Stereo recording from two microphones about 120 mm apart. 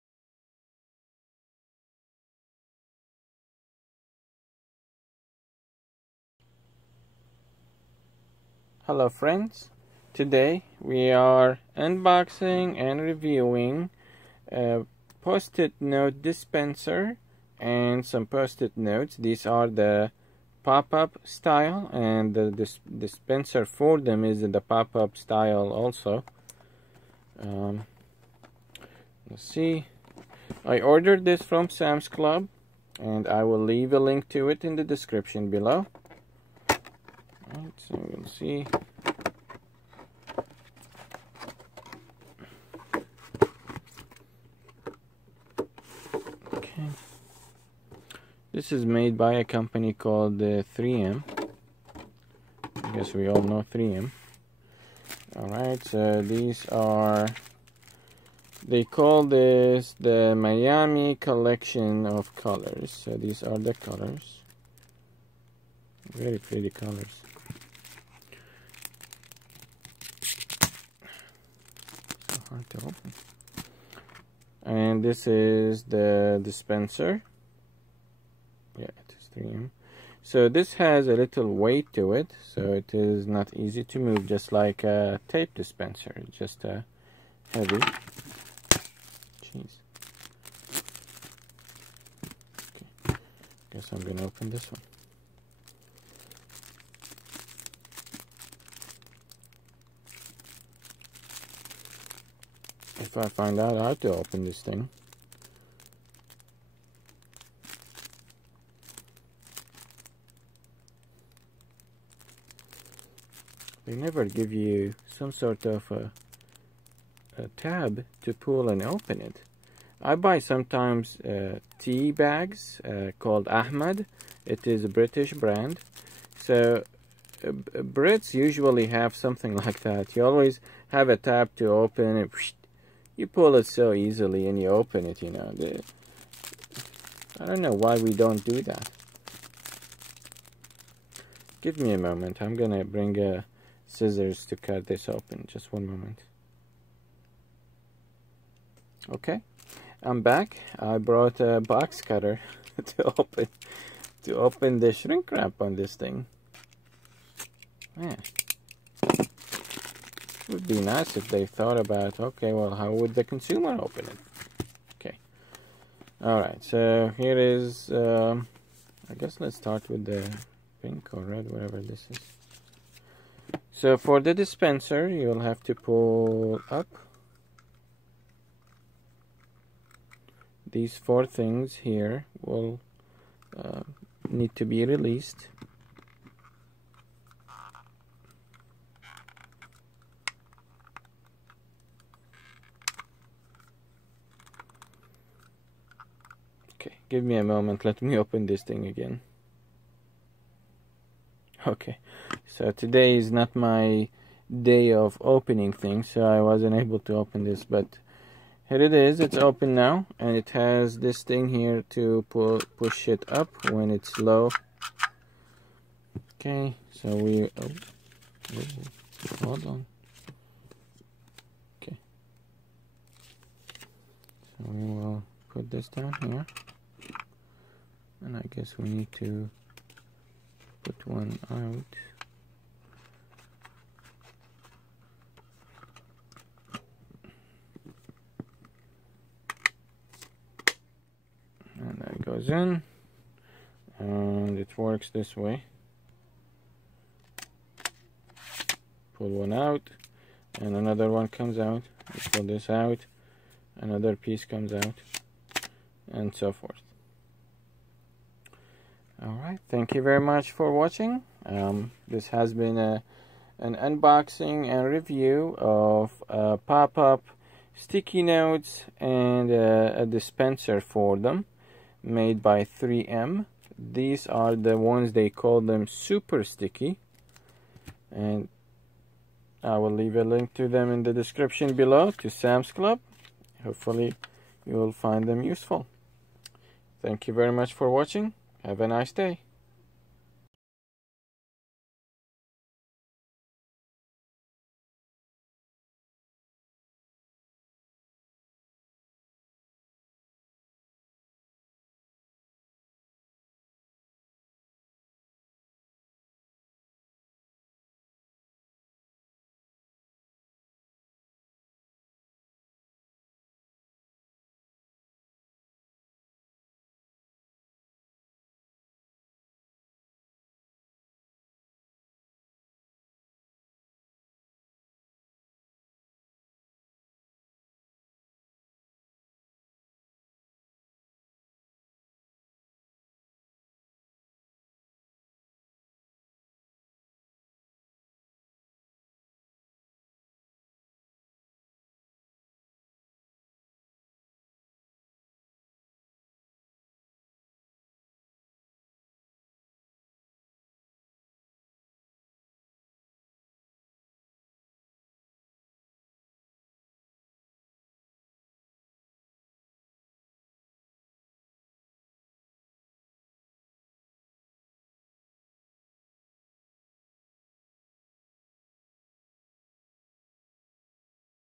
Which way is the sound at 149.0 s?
25° right (ahead or behind).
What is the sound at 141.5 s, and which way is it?
Speech, 20° right (ahead or behind).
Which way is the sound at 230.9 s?
20° right (ahead or behind).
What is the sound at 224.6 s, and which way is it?
Speech, 35° right (ahead or behind).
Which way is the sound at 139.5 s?
Centre (ahead or behind).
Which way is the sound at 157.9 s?
30° right (ahead or behind).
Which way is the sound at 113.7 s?
20° right (ahead or behind).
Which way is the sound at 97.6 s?
10° left (ahead or behind).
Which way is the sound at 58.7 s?
35° right (ahead or behind).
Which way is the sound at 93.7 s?
35° right (ahead or behind).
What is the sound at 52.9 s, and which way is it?
Speech, 5° right (ahead or behind).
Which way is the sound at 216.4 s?
35° right (ahead or behind).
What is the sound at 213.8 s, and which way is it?
Speech, 25° right (ahead or behind).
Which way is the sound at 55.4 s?
20° right (ahead or behind).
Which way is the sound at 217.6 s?
Centre (ahead or behind).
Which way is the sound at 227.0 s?
5° left (ahead or behind).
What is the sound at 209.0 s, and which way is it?
Speech, 25° right (ahead or behind).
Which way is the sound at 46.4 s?
15° right (ahead or behind).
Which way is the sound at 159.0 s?
20° right (ahead or behind).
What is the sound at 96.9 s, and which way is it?
Crumpling, 10° right (ahead or behind).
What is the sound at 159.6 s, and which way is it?
Crumpling, 5° left (ahead or behind).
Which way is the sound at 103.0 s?
30° right (ahead or behind).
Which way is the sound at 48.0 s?
10° right (ahead or behind).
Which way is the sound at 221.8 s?
40° right (ahead or behind).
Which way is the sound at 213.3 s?
10° right (ahead or behind).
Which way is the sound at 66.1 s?
20° right (ahead or behind).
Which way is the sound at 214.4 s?
5° right (ahead or behind).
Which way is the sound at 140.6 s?
5° right (ahead or behind).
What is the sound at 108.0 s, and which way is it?
Crumpling, 25° right (ahead or behind).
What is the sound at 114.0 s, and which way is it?
Speech, 15° right (ahead or behind).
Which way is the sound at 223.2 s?
10° left (ahead or behind).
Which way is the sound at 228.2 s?
30° right (ahead or behind).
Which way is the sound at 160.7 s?
25° right (ahead or behind).